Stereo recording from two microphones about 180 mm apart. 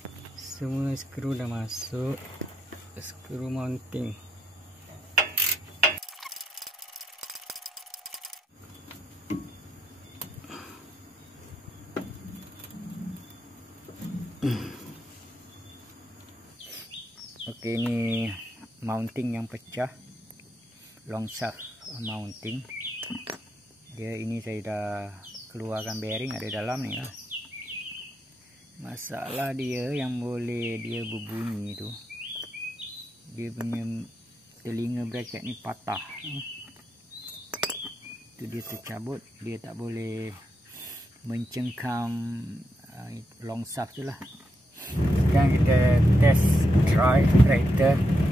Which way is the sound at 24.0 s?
15° right (ahead or behind).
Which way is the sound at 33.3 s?
15° right (ahead or behind).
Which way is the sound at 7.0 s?
Centre (ahead or behind).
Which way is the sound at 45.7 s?
15° right (ahead or behind).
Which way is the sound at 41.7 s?
15° right (ahead or behind).